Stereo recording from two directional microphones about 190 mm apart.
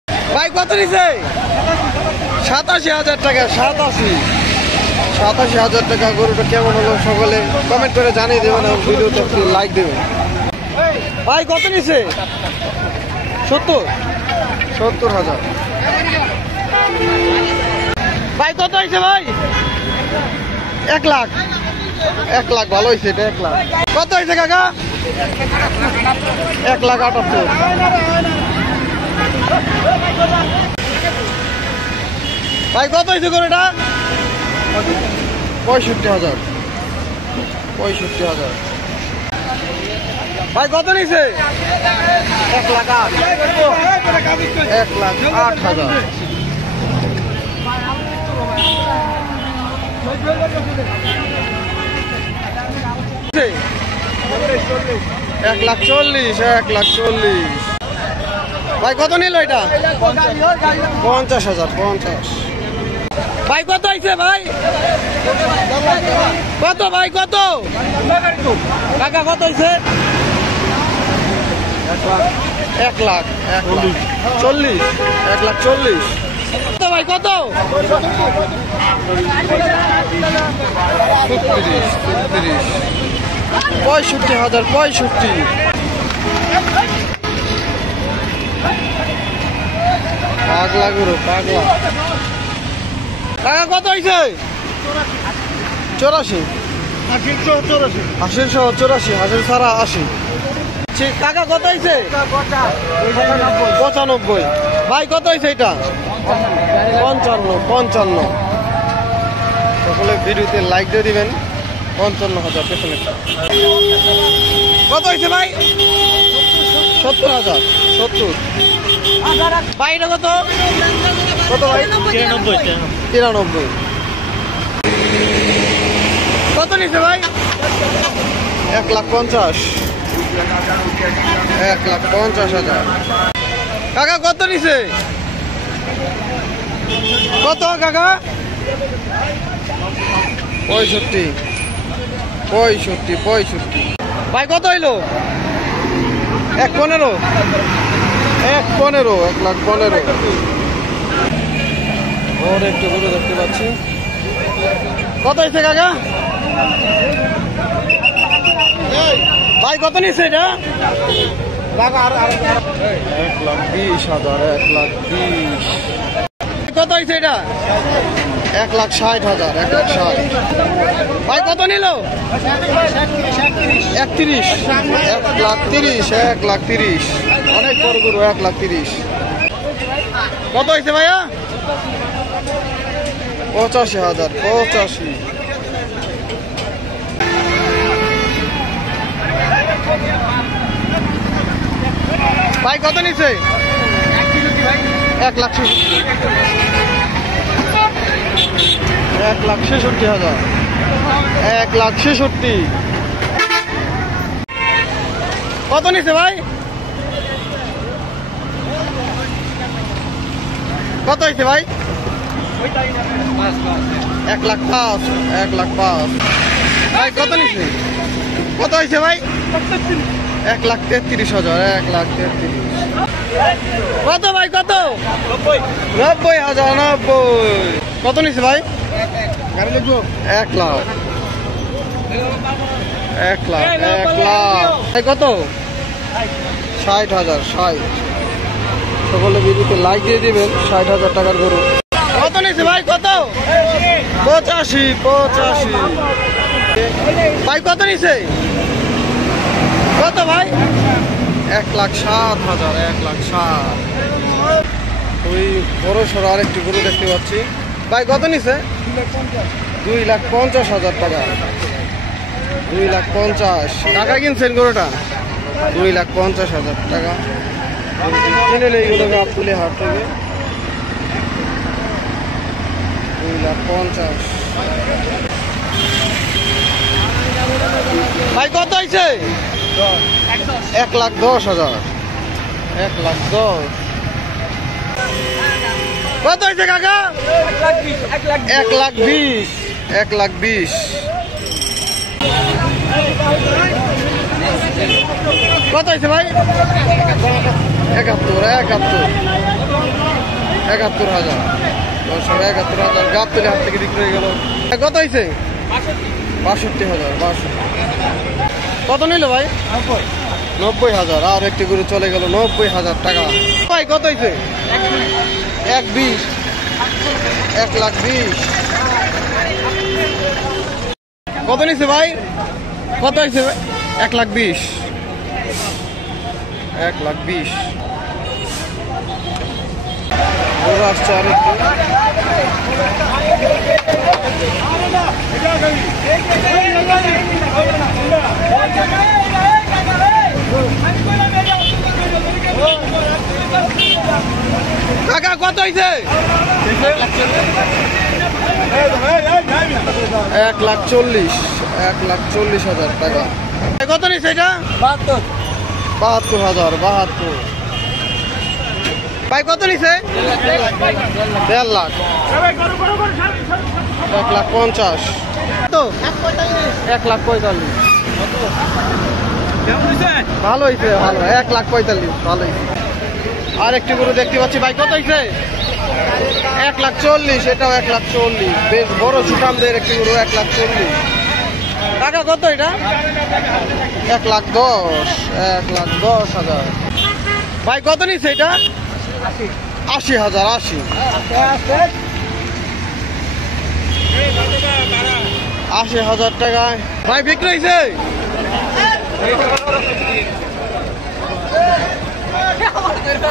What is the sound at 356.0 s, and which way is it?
Speech, centre (ahead or behind).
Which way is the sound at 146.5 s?
Centre (ahead or behind).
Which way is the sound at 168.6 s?
5° right (ahead or behind).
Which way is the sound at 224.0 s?
10° right (ahead or behind).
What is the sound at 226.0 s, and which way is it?
Speech, 5° right (ahead or behind).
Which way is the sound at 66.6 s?
10° right (ahead or behind).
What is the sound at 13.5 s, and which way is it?
A man's voice, 10° right (ahead or behind).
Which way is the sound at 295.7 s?
10° right (ahead or behind).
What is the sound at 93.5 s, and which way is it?
Speech, 10° right (ahead or behind).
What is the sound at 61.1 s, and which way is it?
Speech, centre (ahead or behind).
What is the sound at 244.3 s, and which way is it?
Speech, centre (ahead or behind).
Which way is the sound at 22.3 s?
Centre (ahead or behind).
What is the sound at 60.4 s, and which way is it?
Speech, 40° left (ahead or behind).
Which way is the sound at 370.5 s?
5° right (ahead or behind).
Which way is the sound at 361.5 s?
Centre (ahead or behind).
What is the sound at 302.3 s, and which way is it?
Speech, 5° right (ahead or behind).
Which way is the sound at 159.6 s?
10° right (ahead or behind).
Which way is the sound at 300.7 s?
5° right (ahead or behind).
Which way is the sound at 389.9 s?
5° right (ahead or behind).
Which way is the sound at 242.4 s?
5° right (ahead or behind).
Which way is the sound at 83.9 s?
5° right (ahead or behind).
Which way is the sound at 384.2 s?
Centre (ahead or behind).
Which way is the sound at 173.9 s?
5° right (ahead or behind).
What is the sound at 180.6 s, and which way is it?
Speech, centre (ahead or behind).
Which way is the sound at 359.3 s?
Centre (ahead or behind).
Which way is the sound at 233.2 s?
Centre (ahead or behind).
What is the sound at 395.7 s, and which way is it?
Speech, 5° right (ahead or behind).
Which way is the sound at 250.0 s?
5° right (ahead or behind).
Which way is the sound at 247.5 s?
5° right (ahead or behind).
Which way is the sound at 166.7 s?
10° right (ahead or behind).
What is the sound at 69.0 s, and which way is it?
Speech, 10° right (ahead or behind).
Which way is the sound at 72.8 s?
10° right (ahead or behind).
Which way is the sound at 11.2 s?
10° right (ahead or behind).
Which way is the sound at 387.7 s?
5° right (ahead or behind).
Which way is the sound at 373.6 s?
5° right (ahead or behind).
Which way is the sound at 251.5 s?
Centre (ahead or behind).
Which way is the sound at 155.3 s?
5° right (ahead or behind).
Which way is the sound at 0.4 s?
5° right (ahead or behind).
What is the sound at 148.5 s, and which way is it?
Speech, 5° right (ahead or behind).